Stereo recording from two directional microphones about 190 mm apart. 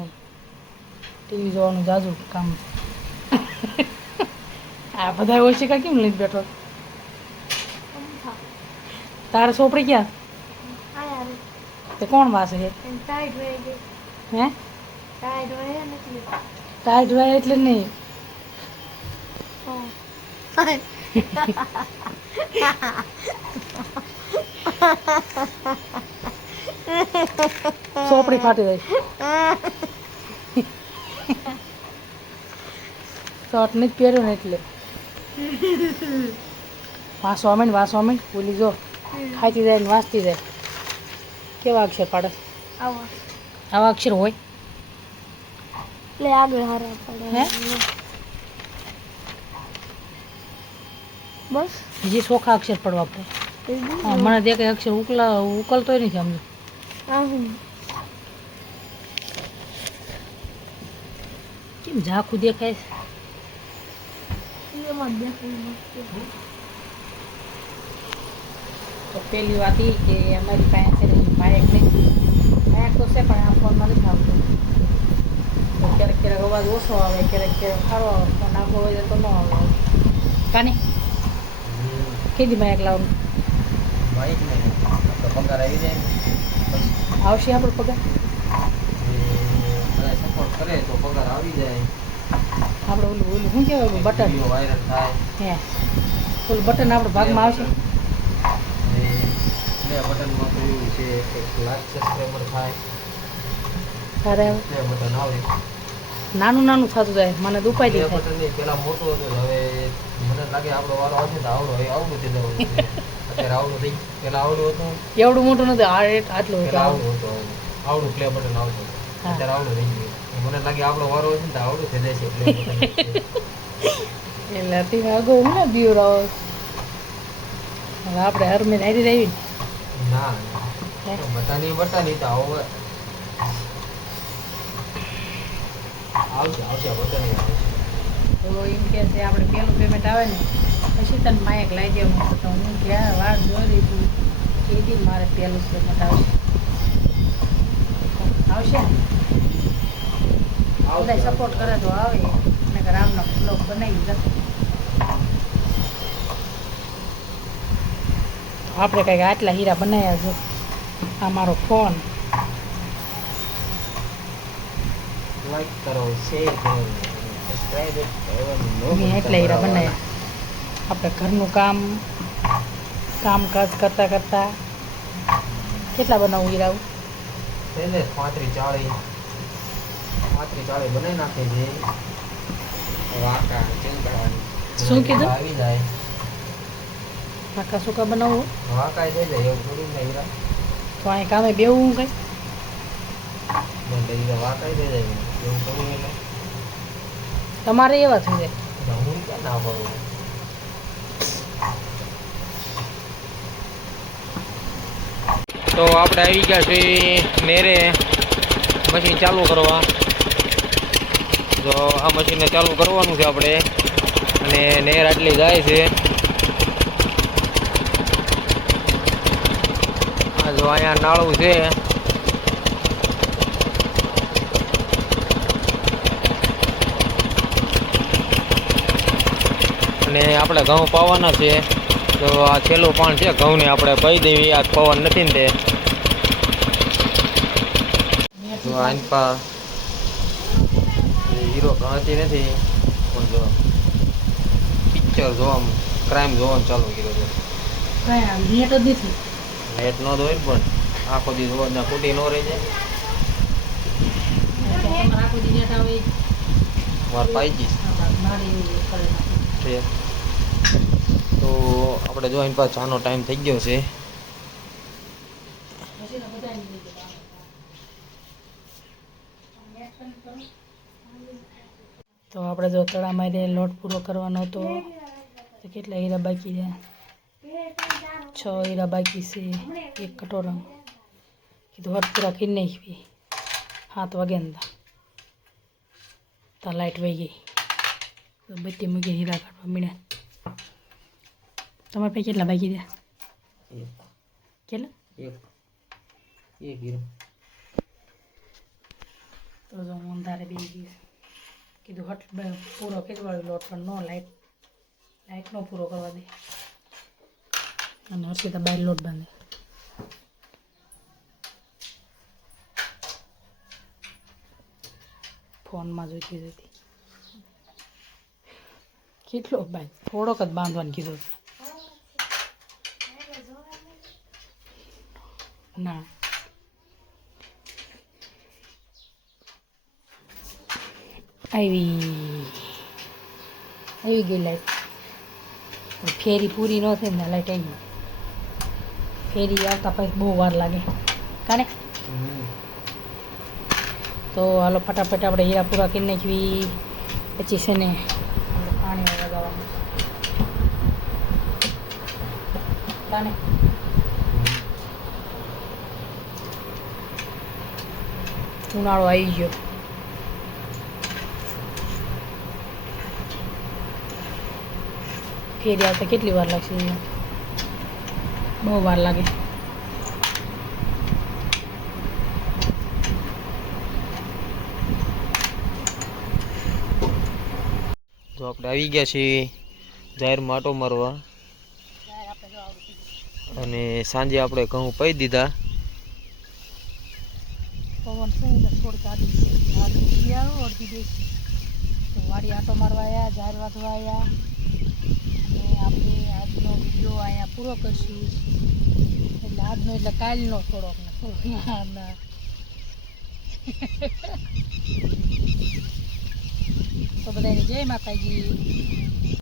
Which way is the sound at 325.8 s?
Centre (ahead or behind).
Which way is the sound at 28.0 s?
15° right (ahead or behind).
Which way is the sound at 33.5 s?
10° right (ahead or behind).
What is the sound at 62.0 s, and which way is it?
Speech, 5° left (ahead or behind).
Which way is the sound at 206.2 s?
5° right (ahead or behind).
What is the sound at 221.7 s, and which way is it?
Engine, 30° left (ahead or behind).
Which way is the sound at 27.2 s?
Centre (ahead or behind).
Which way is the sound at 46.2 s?
30° right (ahead or behind).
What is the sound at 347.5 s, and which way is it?
Speech, 30° right (ahead or behind).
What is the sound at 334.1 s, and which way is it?
Speech, 20° right (ahead or behind).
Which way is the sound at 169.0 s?
5° left (ahead or behind).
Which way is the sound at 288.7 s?
5° right (ahead or behind).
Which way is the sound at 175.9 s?
10° left (ahead or behind).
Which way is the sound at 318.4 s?
Centre (ahead or behind).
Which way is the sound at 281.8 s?
5° left (ahead or behind).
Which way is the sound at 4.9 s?
Centre (ahead or behind).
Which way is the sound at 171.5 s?
5° right (ahead or behind).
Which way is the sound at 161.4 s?
5° left (ahead or behind).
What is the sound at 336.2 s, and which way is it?
Speech, centre (ahead or behind).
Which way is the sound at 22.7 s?
10° right (ahead or behind).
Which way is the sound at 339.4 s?
5° right (ahead or behind).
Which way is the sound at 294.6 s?
5° left (ahead or behind).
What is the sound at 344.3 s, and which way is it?
Speech, centre (ahead or behind).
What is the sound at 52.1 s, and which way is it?
Speech, centre (ahead or behind).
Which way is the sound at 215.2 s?
10° left (ahead or behind).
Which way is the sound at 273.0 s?
5° left (ahead or behind).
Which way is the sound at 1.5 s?
10° right (ahead or behind).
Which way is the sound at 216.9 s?
20° left (ahead or behind).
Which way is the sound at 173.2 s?
5° left (ahead or behind).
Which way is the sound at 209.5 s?
30° right (ahead or behind).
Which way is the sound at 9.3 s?
Centre (ahead or behind).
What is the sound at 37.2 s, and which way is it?
Speech, 5° right (ahead or behind).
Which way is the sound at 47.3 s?
5° right (ahead or behind).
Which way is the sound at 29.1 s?
Centre (ahead or behind).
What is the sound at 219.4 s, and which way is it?
Engine, 35° left (ahead or behind).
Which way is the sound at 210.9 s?
55° right (ahead or behind).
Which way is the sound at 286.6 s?
Centre (ahead or behind).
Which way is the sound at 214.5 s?
10° right (ahead or behind).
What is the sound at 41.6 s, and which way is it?
Speech, 15° right (ahead or behind).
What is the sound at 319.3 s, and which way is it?
Speech, centre (ahead or behind).